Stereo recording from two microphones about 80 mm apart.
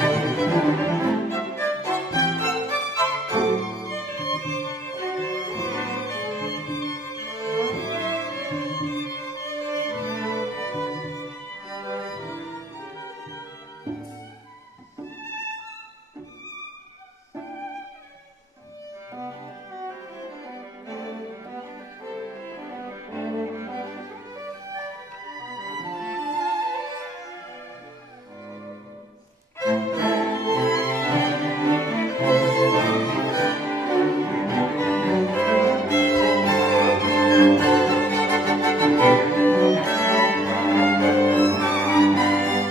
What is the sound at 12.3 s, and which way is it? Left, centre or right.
Music, left.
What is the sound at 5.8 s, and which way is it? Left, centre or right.
Music, left.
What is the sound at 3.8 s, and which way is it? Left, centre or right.
Violin, left.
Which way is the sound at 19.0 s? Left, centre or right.
Right.